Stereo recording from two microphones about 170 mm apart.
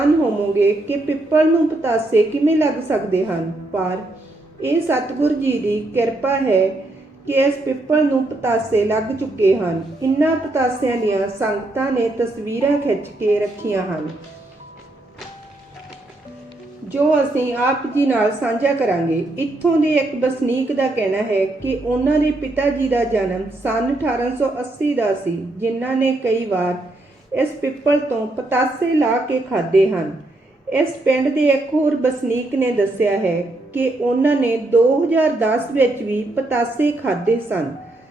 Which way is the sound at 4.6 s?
15° right (ahead or behind).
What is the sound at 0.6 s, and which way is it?
A woman's voice, 10° right (ahead or behind).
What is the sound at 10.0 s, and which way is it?
A woman's voice, 15° right (ahead or behind).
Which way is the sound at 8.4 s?
15° right (ahead or behind).